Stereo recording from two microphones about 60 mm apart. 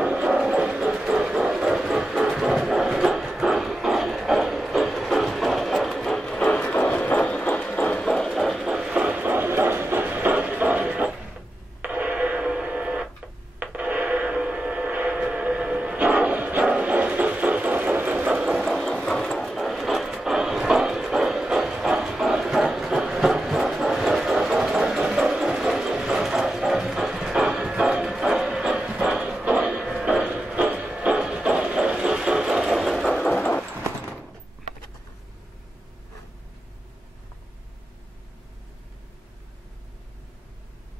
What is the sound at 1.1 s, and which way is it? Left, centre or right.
Train, centre.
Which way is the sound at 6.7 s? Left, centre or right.
Left.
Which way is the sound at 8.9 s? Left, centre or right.
Right.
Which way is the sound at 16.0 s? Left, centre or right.
Right.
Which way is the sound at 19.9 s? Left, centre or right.
Centre.